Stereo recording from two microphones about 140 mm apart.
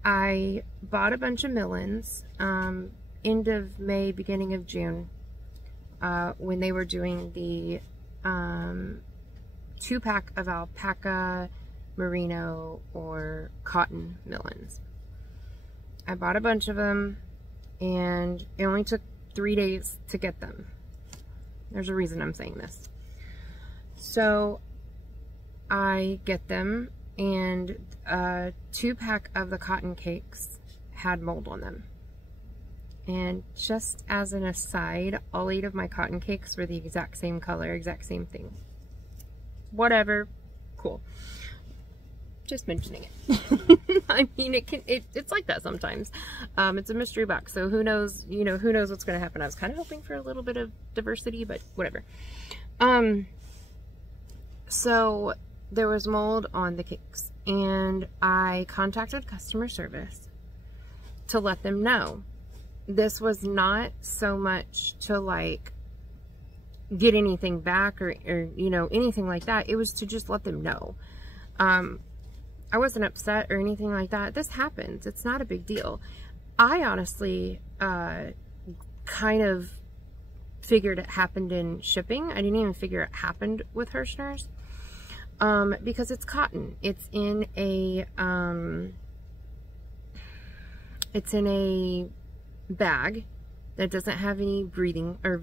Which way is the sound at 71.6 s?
10° right (ahead or behind).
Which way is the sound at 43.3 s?
35° right (ahead or behind).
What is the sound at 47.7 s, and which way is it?
Speech, 10° right (ahead or behind).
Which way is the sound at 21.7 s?
15° right (ahead or behind).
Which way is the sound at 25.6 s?
15° right (ahead or behind).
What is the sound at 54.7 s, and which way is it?
Speech, 20° right (ahead or behind).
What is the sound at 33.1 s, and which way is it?
A woman's voice, 15° right (ahead or behind).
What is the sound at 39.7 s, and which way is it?
A woman's voice, 15° right (ahead or behind).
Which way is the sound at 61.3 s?
10° right (ahead or behind).